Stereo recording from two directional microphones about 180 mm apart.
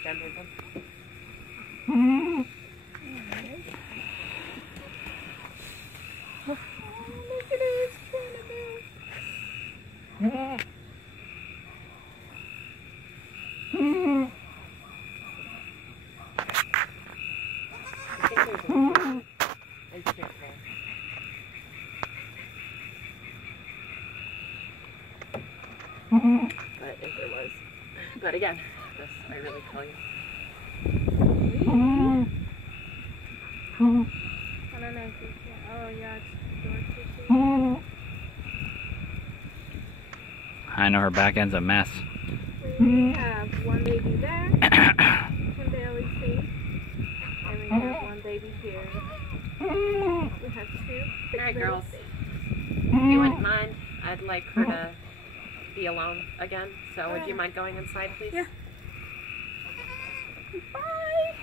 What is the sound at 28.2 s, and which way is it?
Speech, 80° left.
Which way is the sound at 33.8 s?
Centre (ahead or behind).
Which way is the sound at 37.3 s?
Centre (ahead or behind).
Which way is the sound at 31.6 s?
Centre (ahead or behind).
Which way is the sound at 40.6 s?
10° left (ahead or behind).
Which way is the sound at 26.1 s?
Centre (ahead or behind).